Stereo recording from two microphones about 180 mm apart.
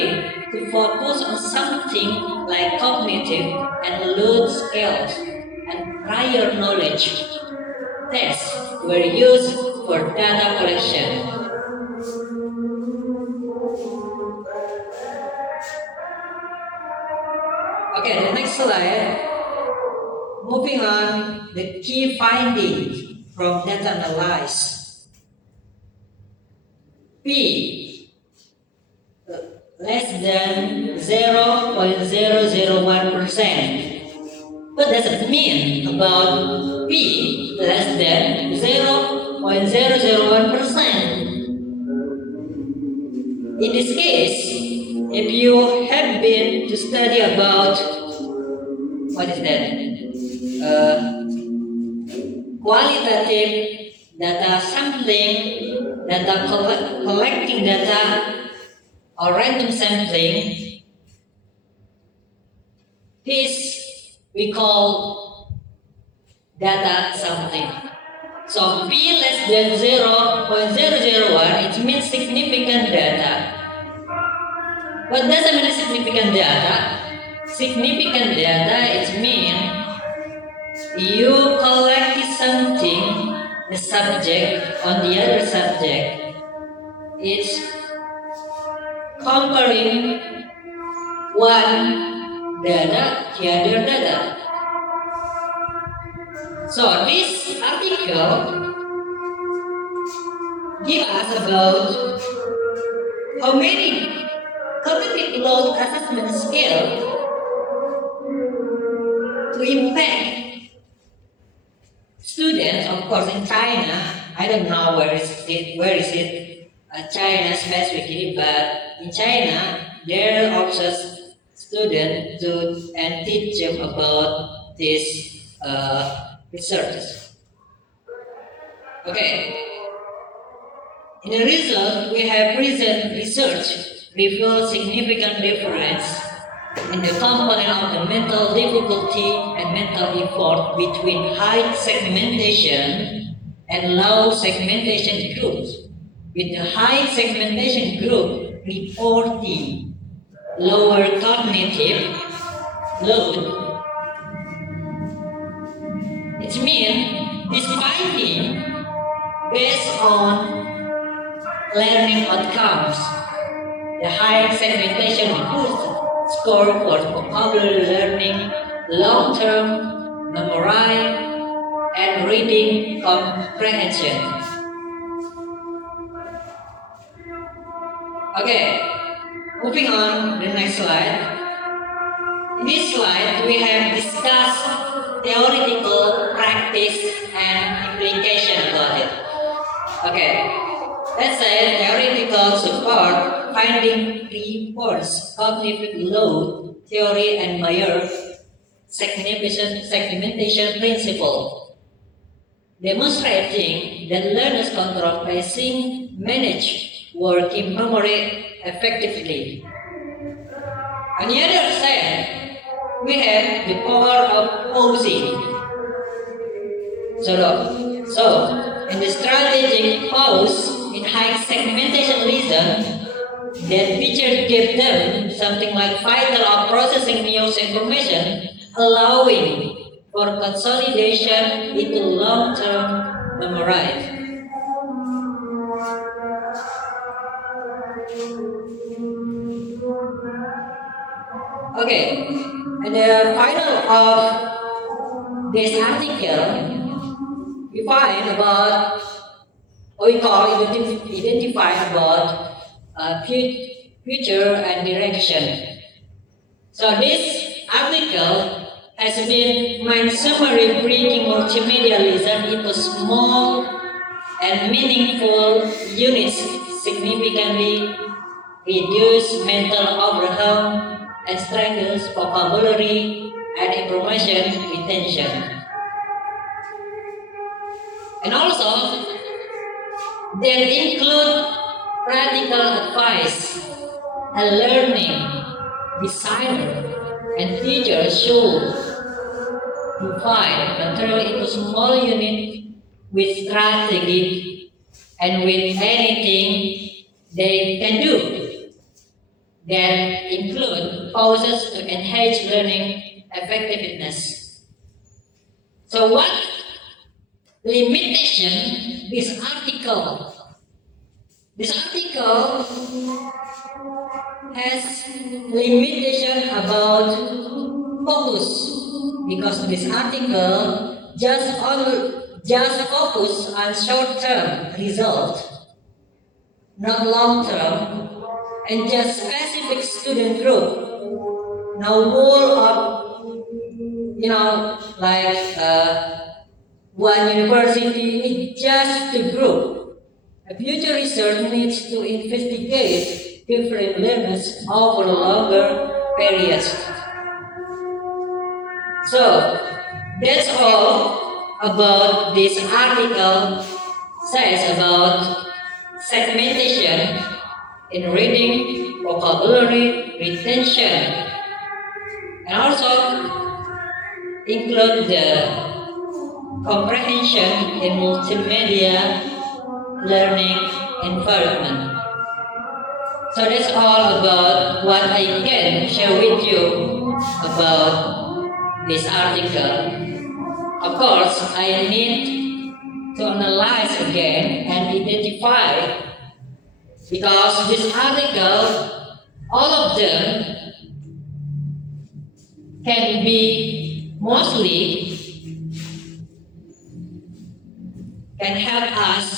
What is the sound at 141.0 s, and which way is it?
A woman's voice, 60° right (ahead or behind).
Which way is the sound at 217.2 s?
60° right (ahead or behind).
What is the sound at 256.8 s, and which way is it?
A woman's voice, 60° right (ahead or behind).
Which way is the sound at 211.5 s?
60° right (ahead or behind).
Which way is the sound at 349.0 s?
60° right (ahead or behind).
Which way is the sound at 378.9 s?
60° right (ahead or behind).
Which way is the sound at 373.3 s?
60° right (ahead or behind).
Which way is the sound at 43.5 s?
60° right (ahead or behind).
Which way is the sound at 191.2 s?
60° right (ahead or behind).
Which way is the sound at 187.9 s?
60° right (ahead or behind).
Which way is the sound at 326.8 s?
60° right (ahead or behind).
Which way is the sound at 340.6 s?
60° right (ahead or behind).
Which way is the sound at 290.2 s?
60° right (ahead or behind).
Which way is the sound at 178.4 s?
60° right (ahead or behind).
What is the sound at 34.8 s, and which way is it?
A woman's voice, 60° right (ahead or behind).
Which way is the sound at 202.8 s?
60° right (ahead or behind).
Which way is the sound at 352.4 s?
60° right (ahead or behind).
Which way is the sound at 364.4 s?
60° right (ahead or behind).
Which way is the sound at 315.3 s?
60° right (ahead or behind).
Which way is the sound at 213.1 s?
60° right (ahead or behind).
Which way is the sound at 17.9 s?
60° right (ahead or behind).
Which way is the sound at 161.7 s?
60° right (ahead or behind).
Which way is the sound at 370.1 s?
60° right (ahead or behind).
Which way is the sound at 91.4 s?
60° right (ahead or behind).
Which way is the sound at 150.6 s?
60° right (ahead or behind).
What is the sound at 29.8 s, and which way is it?
A woman's voice, 60° right (ahead or behind).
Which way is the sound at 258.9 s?
60° right (ahead or behind).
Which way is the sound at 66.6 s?
60° right (ahead or behind).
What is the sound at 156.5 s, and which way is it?
Music, 60° right (ahead or behind).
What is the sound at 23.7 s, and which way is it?
A woman's voice, 60° right (ahead or behind).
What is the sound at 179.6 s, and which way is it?
A woman's voice, 60° right (ahead or behind).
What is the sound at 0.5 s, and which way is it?
Music, 60° right (ahead or behind).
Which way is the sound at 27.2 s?
60° right (ahead or behind).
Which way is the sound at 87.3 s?
55° right (ahead or behind).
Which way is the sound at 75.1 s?
60° right (ahead or behind).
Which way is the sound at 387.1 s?
60° right (ahead or behind).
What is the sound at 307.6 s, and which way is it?
A man's voice, 60° right (ahead or behind).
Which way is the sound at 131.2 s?
60° right (ahead or behind).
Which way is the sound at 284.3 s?
60° right (ahead or behind).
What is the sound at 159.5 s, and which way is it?
A woman's voice, 60° right (ahead or behind).